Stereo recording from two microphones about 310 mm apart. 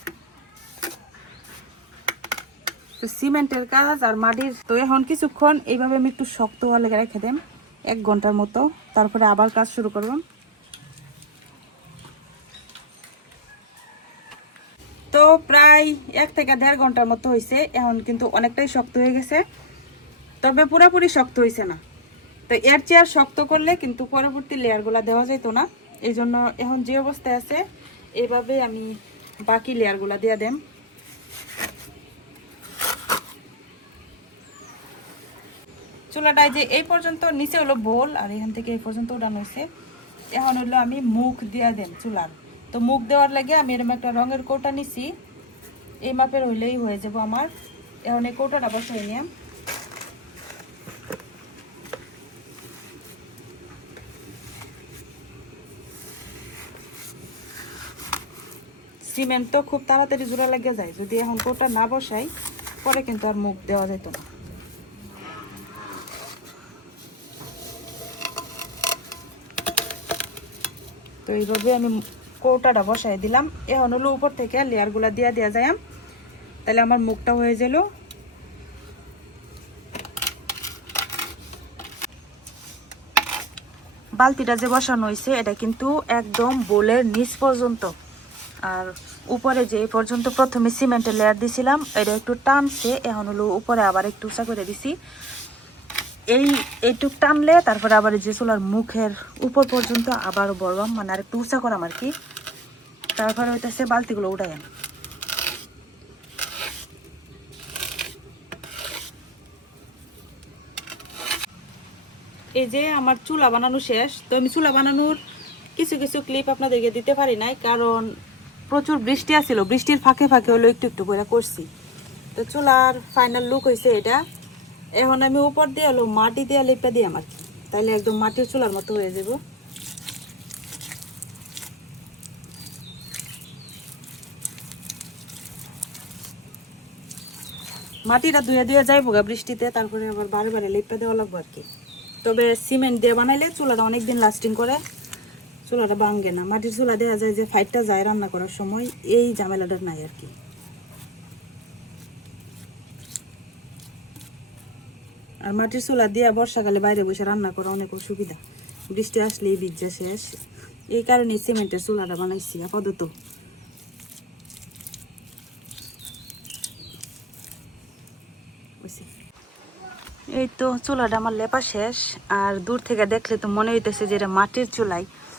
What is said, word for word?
তো সিমেন্টের কাজ আর মাটির, তো এখন কিছুক্ষণ এইভাবে আমি একটু শক্ত হওয়া লেগে রেখে দেব এক ঘন্টার মতো, তারপরে আবার কাজ শুরু করব। তো প্রায় এক থেকে দেড় ঘন্টার মতো হয়েছে, এখন কিন্তু অনেকটাই শক্ত হয়ে গেছে, তবে পুরোপুরি শক্ত হয়েছে না। তো এর চেয়ে শক্ত করলে কিন্তু পরবর্তী লেয়ারগুলো দেওয়া যেত না, এই জন্য এখন যে অবস্থায় আছে এইভাবে আমি বাকি লেয়ারগুলো দিয়ে দেব। চুলাটায় যে এই পর্যন্ত নিচে হলো বোল আর এখান থেকে এই পর্যন্ত উঠানো হয়েছে, এখন হলো আমি মুখ দিয়ে দেন চুলার। তো মুখ দেওয়ার লাগে আমি এরকম একটা রঙের কৌটা নিছি, এই মাপের হইলেই হয়ে যাব আমার। এখন এই কৌটাটা বসাই নিলাম। সিমেন্ট তো খুব তাড়াতাড়ি জোড়া লেগে যায়, যদি এখন কৌটা না বসাই পরে কিন্তু আর মুখ দেওয়া যেত না। তো এইভাবে আমি কৌটাটা বসাই দিলাম। এখন হলো উপর থেকে লেয়ারগুলা দিয়ে দেওয়া যায়, তাহলে আমার মুখটা হয়ে গেল। বালতিটা যে বসানো হয়েছে এটা কিন্তু একদম বোলের নিচ পর্যন্ত, আর উপরে যে পর্যন্ত প্রথমে সিমেন্টের লেয়ার দিছিলাম এটা একটু টানছে, এখন হলো উপরে আবার একটু উঁচা করে দিছি। এই এইটুক টানলে তারপরে আবার যে চুলার মুখের উপর পর্যন্ত আবার বড়বাম, মানে আর একটু উঁচা করাম আর কি। তারপরে হইতেছে বালতিগুলো উঠাই। এই যে আমার চুলা বানানো শেষ। তো আমি চুলা বানানোর কিছু কিছু ক্লিপ আপনাদেরকে দিতে পারি নাই, কারণ প্রচুর বৃষ্টি আসছিল, বৃষ্টির ফাঁকে ফাঁকে হলো একটু একটু করে করছি। তো চুলার ফাইনাল লুক হয়েছে এটা। এখন আমি উপর দিয়ে হলো মাটি দিয়ে লেপে দিই আমার, তাইলে একদম মাটির চুলার মতো হয়ে যাব। মাটিটা ধুয়ে ধুয়ে যাইব গা বৃষ্টিতে, তারপরে আবার বারে বারে লেপে দেওয়া লাগবে আর কি। তবে সিমেন্ট দিয়ে বানাইলে চুলাটা অনেকদিন লাস্টিং করে, চুলাটা ভাঙে না। মাটির চুলা দেওয়া যায় যে ফাইটটা যায় রান্না করার সময়, এই ঝামেলাটা নাই আর কি। আর মাটির চুলা দিয়ে বর্ষাকালে বাইরে বসে রান্না করা অনেক অসুবিধা, বৃষ্টি আসলেই ভিজা শেষ। এই কারণে সিমেন্টের চুলাটা বানাইছি আপাতত। এই তো চুলাটা আমার লেপা শেষ। আর দূর থেকে দেখলে তো মনে হইতেছে যে এটা মাটির চুলাই,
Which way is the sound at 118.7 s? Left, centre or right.
Centre.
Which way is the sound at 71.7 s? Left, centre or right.
Left.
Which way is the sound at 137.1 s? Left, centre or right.
Centre.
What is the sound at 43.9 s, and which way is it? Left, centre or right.
Speech, left.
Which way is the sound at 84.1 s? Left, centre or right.
Centre.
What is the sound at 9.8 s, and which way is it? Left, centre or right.
Speech, centre.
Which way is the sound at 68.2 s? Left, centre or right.
Centre.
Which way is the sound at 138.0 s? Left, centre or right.
Centre.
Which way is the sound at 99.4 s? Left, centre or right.
Centre.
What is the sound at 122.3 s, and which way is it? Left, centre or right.
Speech, centre.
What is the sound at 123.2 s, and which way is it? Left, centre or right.
Speech, centre.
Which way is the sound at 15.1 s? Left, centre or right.
Left.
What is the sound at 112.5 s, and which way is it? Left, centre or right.
Speech, left.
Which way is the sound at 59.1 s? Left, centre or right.
Left.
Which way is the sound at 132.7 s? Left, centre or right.
Centre.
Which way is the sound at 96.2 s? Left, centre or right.
Centre.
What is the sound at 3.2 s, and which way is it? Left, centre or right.
Speech, centre.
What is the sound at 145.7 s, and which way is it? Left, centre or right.
Speech, left.